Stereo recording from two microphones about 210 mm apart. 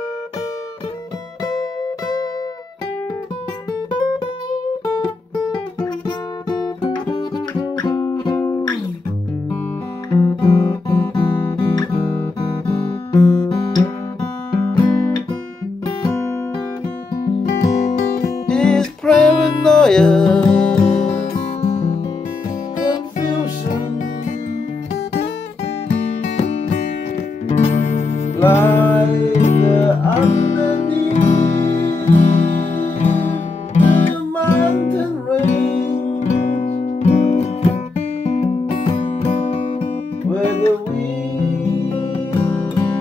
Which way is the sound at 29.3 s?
35° left (ahead or behind).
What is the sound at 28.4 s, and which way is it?
Music, 10° left (ahead or behind).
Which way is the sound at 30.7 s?
35° left (ahead or behind).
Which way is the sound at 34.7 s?
35° left (ahead or behind).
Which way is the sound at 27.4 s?
35° left (ahead or behind).